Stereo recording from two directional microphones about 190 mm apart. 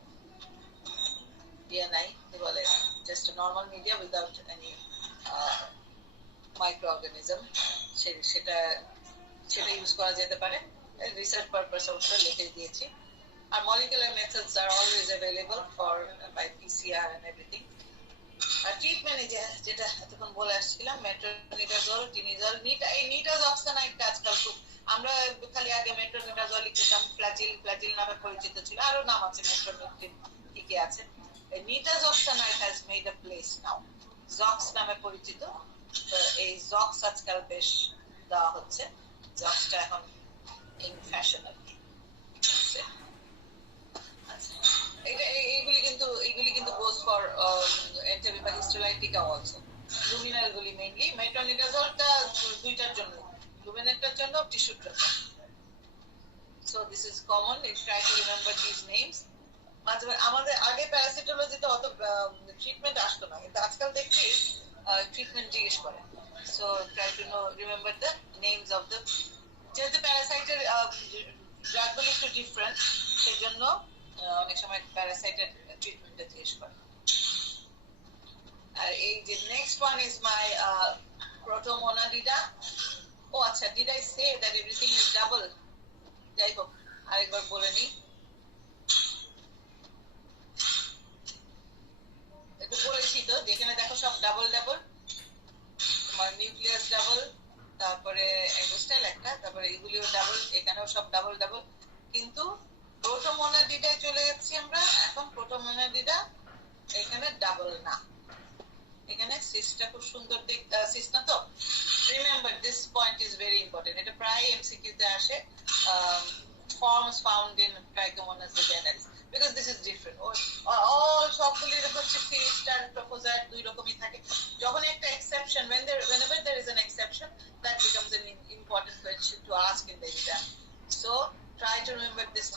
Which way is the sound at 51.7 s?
20° right (ahead or behind).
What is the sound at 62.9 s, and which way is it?
Speech, 65° right (ahead or behind).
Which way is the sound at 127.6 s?
20° right (ahead or behind).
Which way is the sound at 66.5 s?
20° right (ahead or behind).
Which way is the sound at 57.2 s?
20° right (ahead or behind).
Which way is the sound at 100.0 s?
20° right (ahead or behind).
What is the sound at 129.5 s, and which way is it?
A woman's voice, 20° right (ahead or behind).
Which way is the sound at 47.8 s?
20° right (ahead or behind).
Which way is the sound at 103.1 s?
20° right (ahead or behind).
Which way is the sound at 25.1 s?
60° right (ahead or behind).